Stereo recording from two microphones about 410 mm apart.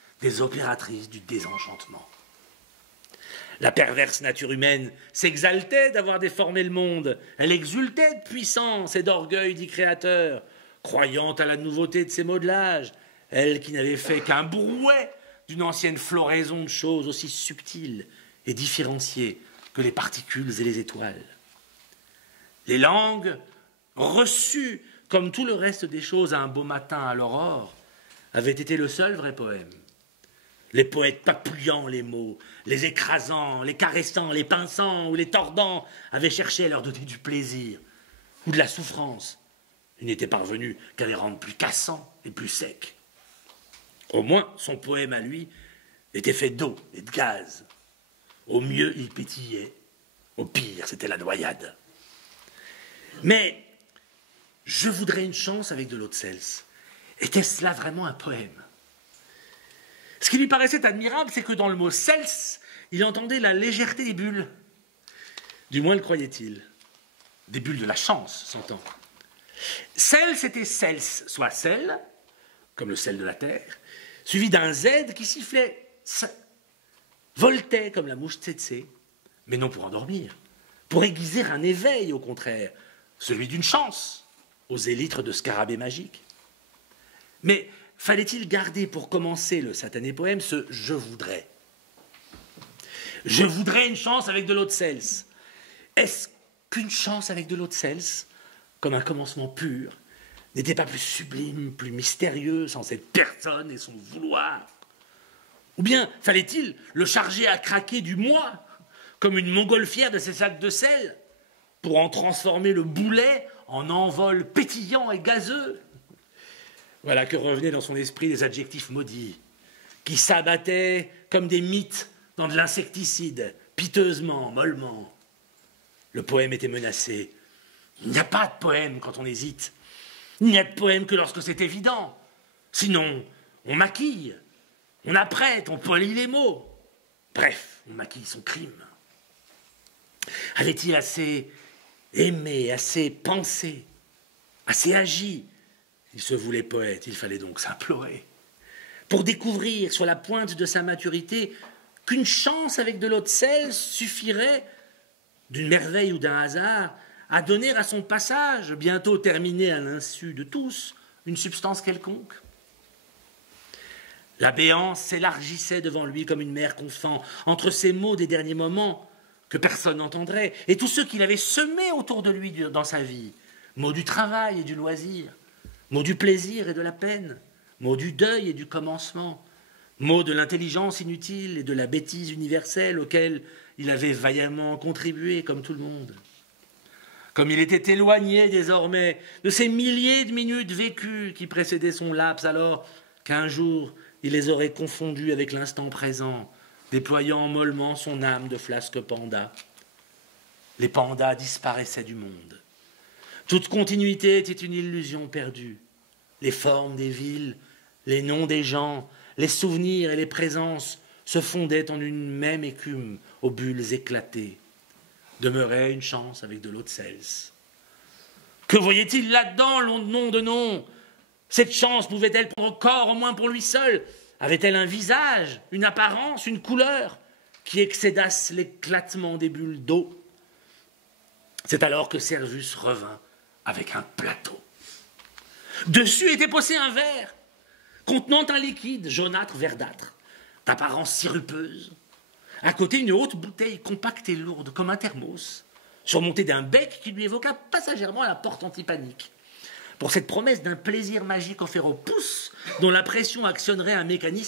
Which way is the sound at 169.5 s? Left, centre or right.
Left.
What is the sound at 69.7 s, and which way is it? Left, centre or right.
Speech, left.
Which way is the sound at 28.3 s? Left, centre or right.
Left.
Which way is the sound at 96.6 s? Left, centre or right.
Left.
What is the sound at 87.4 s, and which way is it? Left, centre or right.
A man's voice, left.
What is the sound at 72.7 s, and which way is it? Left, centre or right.
A man's voice, left.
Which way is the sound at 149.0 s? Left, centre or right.
Left.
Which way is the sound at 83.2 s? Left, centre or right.
Left.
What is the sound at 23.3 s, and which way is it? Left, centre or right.
A man's voice, left.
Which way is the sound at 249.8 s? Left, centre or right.
Centre.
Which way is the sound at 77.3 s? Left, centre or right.
Centre.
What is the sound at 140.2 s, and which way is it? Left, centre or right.
Speech, left.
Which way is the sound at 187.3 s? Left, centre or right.
Left.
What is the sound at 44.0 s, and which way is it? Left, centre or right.
A man's voice, left.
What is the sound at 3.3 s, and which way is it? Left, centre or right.
A man's voice, centre.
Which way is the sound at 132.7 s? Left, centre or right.
Left.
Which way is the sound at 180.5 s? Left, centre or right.
Left.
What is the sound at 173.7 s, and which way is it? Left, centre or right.
Speech, left.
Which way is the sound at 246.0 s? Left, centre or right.
Centre.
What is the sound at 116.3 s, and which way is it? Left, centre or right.
Speech, centre.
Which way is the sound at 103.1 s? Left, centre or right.
Left.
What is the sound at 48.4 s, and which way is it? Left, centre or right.
Speech, left.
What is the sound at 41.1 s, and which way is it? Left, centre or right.
A man's voice, left.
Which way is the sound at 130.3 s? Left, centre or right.
Centre.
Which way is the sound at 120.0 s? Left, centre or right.
Left.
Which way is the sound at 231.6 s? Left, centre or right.
Centre.